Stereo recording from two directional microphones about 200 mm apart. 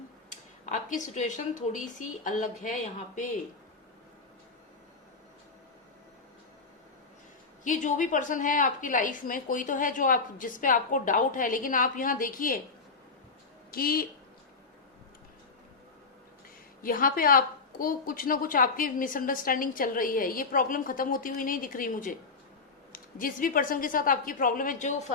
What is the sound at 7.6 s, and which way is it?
A woman's voice, 40° left (ahead or behind).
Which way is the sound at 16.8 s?
45° left (ahead or behind).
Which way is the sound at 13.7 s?
50° left (ahead or behind).